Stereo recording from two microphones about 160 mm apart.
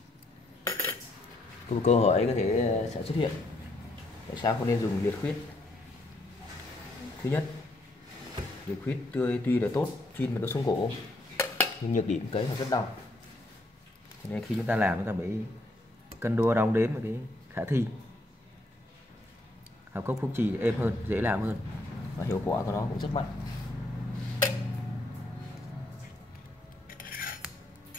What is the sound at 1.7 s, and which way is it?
Speech, 45° left (ahead or behind).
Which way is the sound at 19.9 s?
15° right (ahead or behind).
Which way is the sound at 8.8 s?
10° left (ahead or behind).